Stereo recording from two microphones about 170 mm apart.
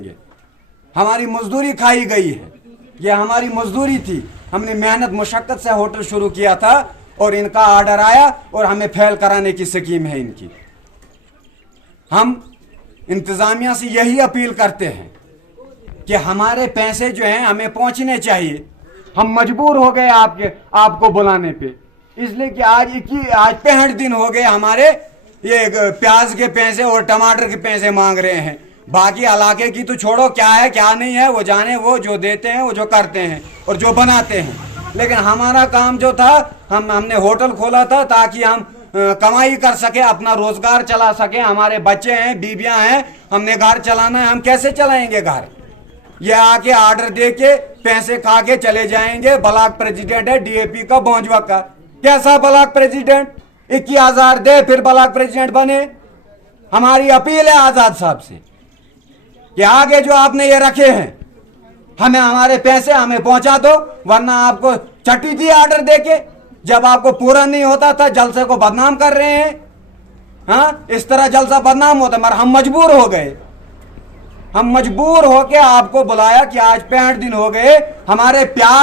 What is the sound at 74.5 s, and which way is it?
A man's voice, 35° right (ahead or behind).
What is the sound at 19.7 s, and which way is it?
A man's voice, 30° right (ahead or behind).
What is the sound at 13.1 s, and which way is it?
A man's voice, 35° right (ahead or behind).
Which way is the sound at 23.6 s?
40° right (ahead or behind).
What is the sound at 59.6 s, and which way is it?
A man's voice, 35° right (ahead or behind).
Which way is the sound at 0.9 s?
35° right (ahead or behind).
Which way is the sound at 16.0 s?
35° right (ahead or behind).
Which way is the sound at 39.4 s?
40° right (ahead or behind).